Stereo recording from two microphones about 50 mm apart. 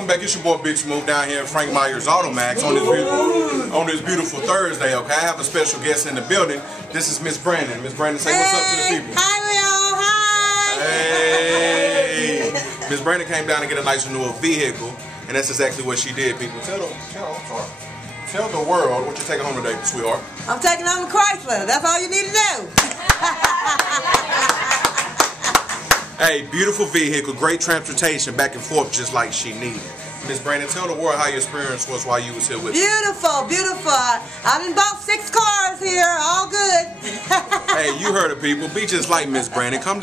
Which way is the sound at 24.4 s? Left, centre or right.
Centre.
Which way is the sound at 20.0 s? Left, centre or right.
Centre.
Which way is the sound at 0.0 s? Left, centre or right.
Centre.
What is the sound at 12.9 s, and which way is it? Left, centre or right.
A man's voice, centre.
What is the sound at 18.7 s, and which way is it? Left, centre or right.
A man's voice, centre.